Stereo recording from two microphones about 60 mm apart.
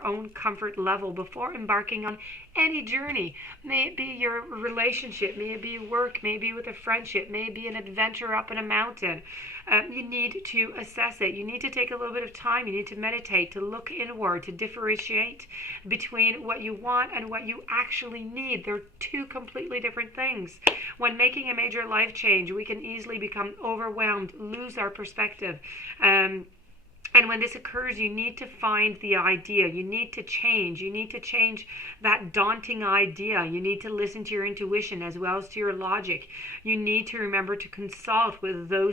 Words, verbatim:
own comfort level before embarking on any journey. May it be your relationship, may it be work, may it be with a friendship, may it be an adventure up in a mountain. Um, you need to assess it. You need to take a little bit of time. You need to meditate, to look inward, to differentiate between what you want and what you actually need. They're two completely different things. When making a major life change, we can easily become overwhelmed, lose our perspective. Um, And when this occurs, you need to find the idea. You need to change. You need to change that daunting idea. You need to listen to your intuition as well as to your logic. You need to remember to consult with those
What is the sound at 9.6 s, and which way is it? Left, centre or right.
Speech, right.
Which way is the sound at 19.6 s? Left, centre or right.
Right.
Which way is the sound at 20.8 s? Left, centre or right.
Right.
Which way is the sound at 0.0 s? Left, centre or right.
Right.